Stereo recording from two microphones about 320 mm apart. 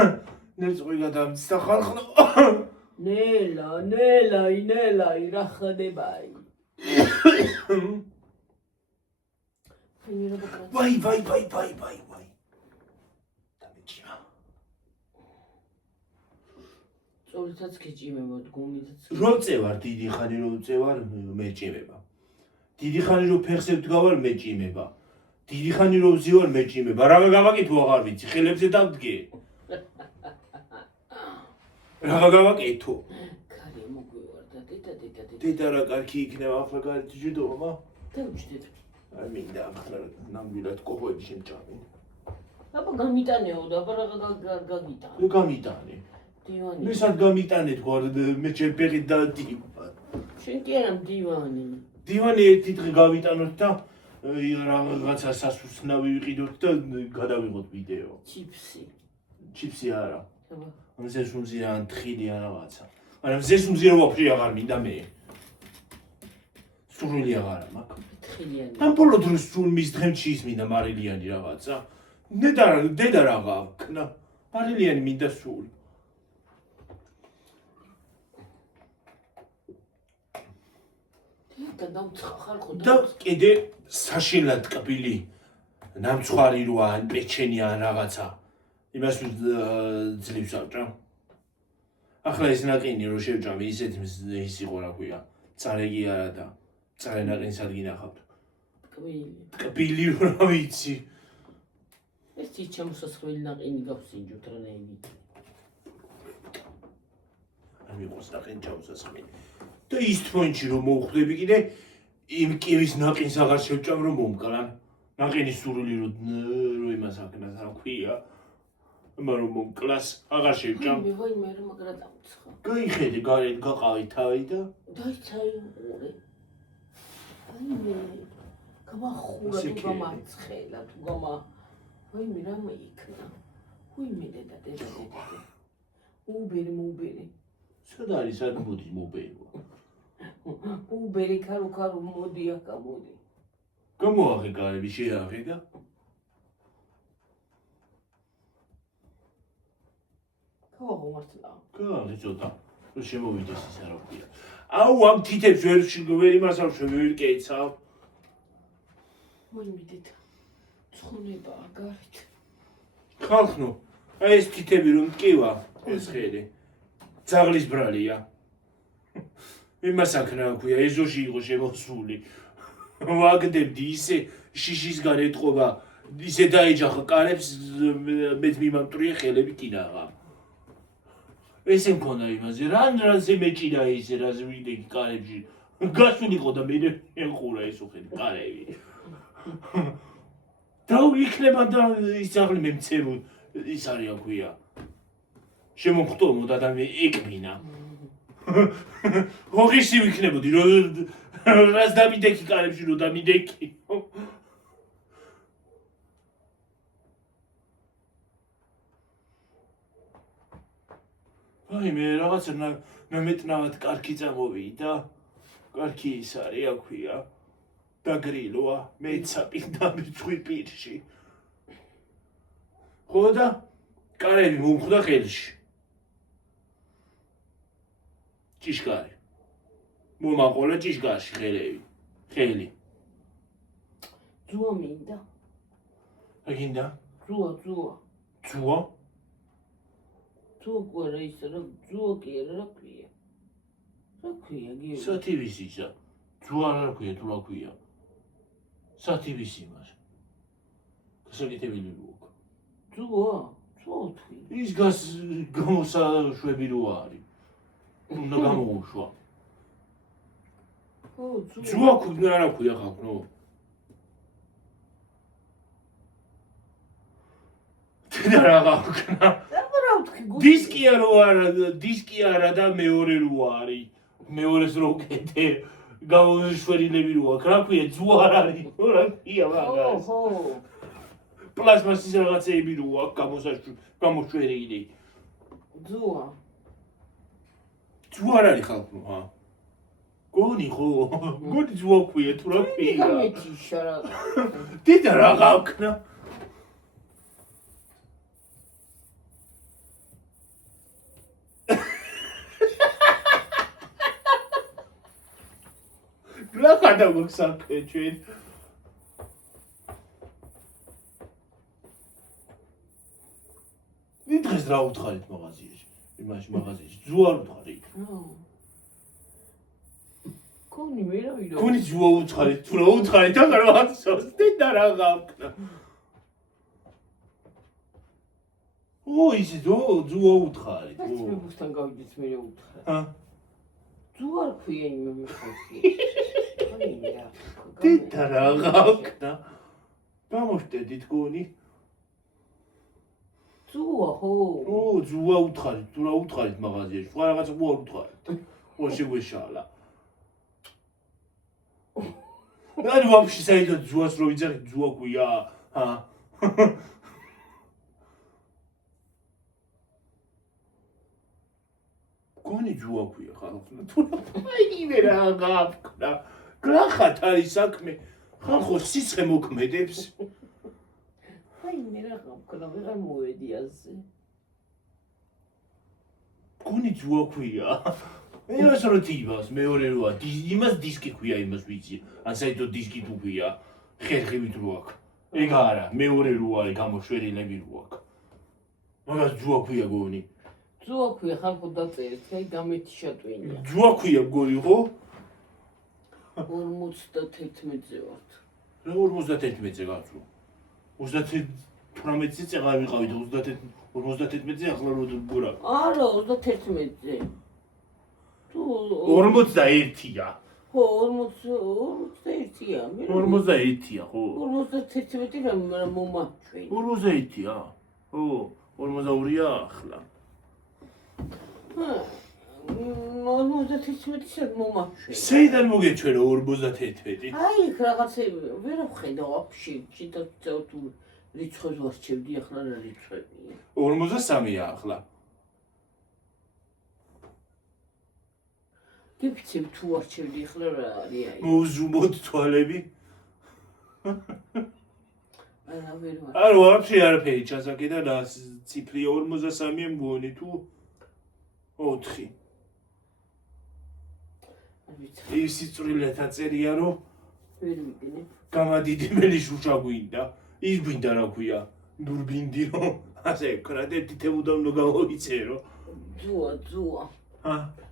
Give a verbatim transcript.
ნეწყვი გადამცდა ხალხო. ნელა, ნელა, ნელა, რა ხდებაი. ვაი, ვაი, ვაი, ვაი, ვაი, ვაი. დამეჭიმა. წორითაც გეჭიმებოდ, გუმითაც. რო წევარ დიდი ხანი რო წევარ, მეჭიმება. დიდი ხანი რო ფეხზე ვდგავარ, მეჭიმება. დიდი ხანი რო ვზივარ, მეჭიმება. რა გავაკეთო აღარ ვიცი, ხელებზე დავდგე. რა გავაკეთო? კარი მოგვივარდა, დედა, დედა, დედა. დედა რა კარგი იქნება ახლა გარეთ ჯდომა? დავჭდეთ. არ მინდა ახლა ნამდვილად კოჰოები შემჭამენ. აბა გამიტანეო და აბა რა გაგიტანე. გამიტანე. დივანი. მე სად გამიტანე თქვა მე ჩემ ფეხით დადივა. შენ კი არა დივანი. დივანი ერთი დღე გავიტანოთ და რაღაცა სასუსნავი ვიყიდოთ და გადავიღოთ ვიდეო. ჩიფსი. ჩიფსი არა. აბა ამ ზესუმზი ან თხილი ან რაღაცა. მაგრამ ზესუმზი რა ვაფშე აღარ მინდა მე. სრული აღარა მაქვს. თხილიანი. ამ ბოლო დროს სულ მის დღემში ის მინდა მარილიანი რაღაცა. დედა რა, დედა რა გავქნა. მარილიანი მინდა სულ. და დამცხარ ხო და კიდე საშინლად კბილი ნამცხვარი როა ან პეჩენი ან რაღაცა. იმას ძლივს ავჭამ. ახლა ეს ნაყინი რო შევჭამი ისეთ ის იყო რა ქვია. წარეგი არა და წარე ნაყინს ადგინახავთ. კბილი. კბილი რა ვიცი. ეს ის ჩამოსასხმელი ნაყინი გავსინჯოთ რანაირად. არ მიყვარს ნაყინი ჩამოსასხმელი. და ის თვენში რომ მოვხვდები კიდე იმ კივის ნაყინს აღარ შევჭამ რომ მომკლან. ნაყინის სურვილი რო იმას აკნას რა ქვია. მაგრამ მომკლას აღარ შევჭამ. მე ვაი მე რა მაგრა დამცხა. გაიხედე გარეთ გაყავი თავი და დაიცაი ორი. აი მე გამახურა თუ გამარცხელა თუ გამა ვაი მე რა მეიქნა. ვაი მე დედა დედა დედა. უბერი მუბერი. სად არის სად მოდის მობერვა? უბერი ქარო ქარო მოდი აკა მოდი. გამოაღე გარები შეაღე და ხო მართლა. გააღე ცოტა. რომ შემოვიდეს ის არა ვქია. აუ ამ თითებს ვერ ვერ იმასავ ვერ კეიცავ. მომიდეთ. ცხუნება გარეთ. ხალხნო, აი ეს თითები რომ მტკივა ეს ხელი. ძაღლის ბრალია. იმას აქნა ქვია, ეზოში იყო შემოსული. ვაგდებდი ისე შიშისგან ეტყობა, ისე დაეჯახა კარებს, მეც მიმამტრია ხელები კინაღა. ესე მქონდა იმაზე, რან რანზე მეჭირა ისე, რაზე ვიდექი კარებში. გასულიყო და მე ეხურა ეს უხელი კარები. და იქნება და ის ძაღლი მემცემო, ის არის აქვია. შემოხტომოდა და მე ეკბინა. ოღისი ვიქნებოდი, რომ რას დამიდექი კარებში, რომ დამიდექი. აი მე რაღაცა ნამეტნავად კარგი წამოვიდა. კარგი ის არის აქვია. დაგრილოა, მეცაპი და მეცხვი პირში. ხო და კარები მომხვდა ხელში. ჭიშკარი. მომაყოლა ჭიშკარში ხელები. ხელი. ძუა მინდა. რა გინდა? ძუა, ძუა. ძუა? ძუა ყურა ის რა ძუა კი არა რა ქვია. რა ქვია გიო? სათივის ისა. ძუა რა ქვია თუ რა ქვია? სათივის იმას. გასაკეთებელი რო აქვს. ძუა, ძუა თუ. ის გას გამოსაშვები რო არის. უნდა გამოუშვა. ო, ძუა. ძუა ქუგნა რა ქვია ხალხ, ნო? და რა გავქნა? რა ვთქვი, დისკია რო არა, დისკი არა და მეორე რო არის. მეორეს რო კეთე. გამოსაშვერილები რო აქვს, რა ქვია, ძუა არ არის, რა ქვია მაგას. ხო, ხო. პლასმასის რაღაცეები რო აქვს გამოსაშვ გამოშვერილი. ძუა. ძუა არ არის ხალხო, ჰა. გონი ხო? გონი ძუა ქვია თუ რა ქვია? გამეთიშა რა. დედა რა გავქნა? რა ხარდა მოხსაკვე ჩვენ? დღეს რა უთხარით მაღაზიაში? იმაში მაღაზიაში ძუა არ უთხარით? ნო. კონი მე რა ვირო? კონი ძუა უთხარით, თუ რა უთხარით, აღარ ვახსოვს, და რა გავქნა. ო, ისე დო ძუა უთხარით. ეს მე ბუსთან გავიდით მე რა უთხარ. ჰა. ძუა ქვია იმ მიხოსი. კონი მე რა. და რა გავქნა. გამოშტედით კონი. ძუა ხო? ო, ძუა უთხარით, თუ რა უთხარით მაღაზიაში, სხვა რაღაც ხო არ უთხარით. ხო შეგვეშალა. არ ვაფშე საერთოდ ძუას რო ვიძახი, ძუა ქვია, ჰა. კონი ძუა ქვია ხალხო. თუ აი იმე რა გავქნა. გრახათ არის საქმე. ხალხო სიცხე მოქმედებს. აი მე რა გავქნა, ვეღარ მოვედი ასე. კონი ძუა ქვია. იმას რო თივას მეორე როა, იმას დისკი ქვია იმას ვიცი. ან საერთოდ დისკი თუ ქვია, ხერხივით რო აქვს. ეგ არა, მეორე რო არის გამოშვერილები რო აქვს. მაგას ძუა ქვია გონი. ძუა ქვია ხალხო დაწერეთ, აი გამეთიშა ტვინია. ძუა ქვია გონი ხო? ორმოცდათერთმეტზე ვართ. რა ორმოცდათერთმეტზე გაწვო? ოცდათერთმეტზე წეღარ ვიყავით, ოცდათერთმეტზე ახლა რო გორა. არა, ოცდათერთმეტზე. თუ ორმოცდაერთია. ხო, ორმოცდაერთია. ორმოცდაერთია, ხო. ორმოცდათერთმეტი რა მომაჩვენ. ორმოცდაერთია. ხო, ორმოცდაორია ახლა. ორმოცდათერთმეტი სად მომაჩვენ. საიდან მოგეჩვენა ორმოცდათერთმეტი? აი, რაღაცები ვერ ვხედავ ვაფშე, ჩიტავ თუ რიცხვებს ვარჩევდი ახლა რა რიცხვებია. ორმოცდასამია ახლა. გიფიცებ თუ არჩევდი ახლა რა არის აი. მოუზუმოთ თვალები. არა ვერ ვარ. არა ვაფშე არაფერი ჩასაკედა და ციფრი ორმოცდასამია მგონი თუ ოთხი. ის სიწვრილეთ აწერია რომ ვერ ვიგნებ. გამადიდებელი შუშა გვინდა. ის გვინდა რა ქვია? დურბინდი რომ ასე ვქნათ ერთი თემუდამ უნდა გამოვიწერო. ძუა, ძუა. ჰა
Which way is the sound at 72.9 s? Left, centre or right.
Centre.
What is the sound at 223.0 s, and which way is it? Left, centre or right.
A man's voice, centre.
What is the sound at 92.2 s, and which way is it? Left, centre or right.
Speech, centre.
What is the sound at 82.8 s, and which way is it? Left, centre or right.
Speech, centre.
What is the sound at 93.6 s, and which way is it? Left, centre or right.
A man's voice, centre.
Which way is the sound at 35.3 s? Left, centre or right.
Centre.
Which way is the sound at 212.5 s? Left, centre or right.
Centre.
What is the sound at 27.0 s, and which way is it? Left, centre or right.
A man's voice, centre.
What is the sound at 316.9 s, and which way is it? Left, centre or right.
Speech, centre.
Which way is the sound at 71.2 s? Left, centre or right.
Centre.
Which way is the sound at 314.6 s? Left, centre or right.
Centre.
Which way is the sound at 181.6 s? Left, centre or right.
Centre.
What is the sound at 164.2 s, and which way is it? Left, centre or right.
A man's voice, centre.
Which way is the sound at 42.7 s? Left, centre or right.
Centre.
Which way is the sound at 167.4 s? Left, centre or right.
Centre.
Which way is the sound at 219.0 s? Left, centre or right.
Centre.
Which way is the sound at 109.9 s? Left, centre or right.
Centre.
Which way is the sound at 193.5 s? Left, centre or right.
Centre.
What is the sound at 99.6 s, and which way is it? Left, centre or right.
A man's voice, centre.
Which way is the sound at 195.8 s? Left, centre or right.
Centre.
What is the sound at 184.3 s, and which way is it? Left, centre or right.
A man's voice, left.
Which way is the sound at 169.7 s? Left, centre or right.
Centre.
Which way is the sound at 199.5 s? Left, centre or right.
Centre.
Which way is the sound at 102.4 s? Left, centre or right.
Centre.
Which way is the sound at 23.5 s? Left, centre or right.
Centre.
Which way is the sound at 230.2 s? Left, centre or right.
Centre.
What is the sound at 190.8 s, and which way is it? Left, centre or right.
A man's voice, centre.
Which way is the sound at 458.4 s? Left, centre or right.
Centre.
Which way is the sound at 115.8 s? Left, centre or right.
Centre.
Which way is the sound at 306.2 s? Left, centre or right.
Centre.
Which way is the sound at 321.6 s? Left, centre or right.
Centre.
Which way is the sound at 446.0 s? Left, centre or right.
Centre.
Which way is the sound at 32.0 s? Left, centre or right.
Centre.